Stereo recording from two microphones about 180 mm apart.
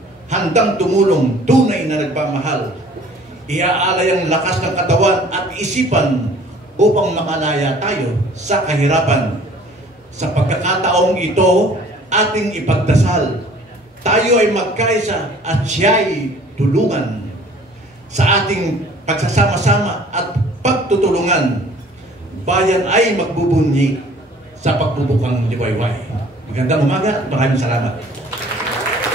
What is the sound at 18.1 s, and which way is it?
A man's voice, 40° right (ahead or behind).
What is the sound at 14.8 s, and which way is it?
A man's voice, 40° right (ahead or behind).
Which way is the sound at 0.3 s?
40° right (ahead or behind).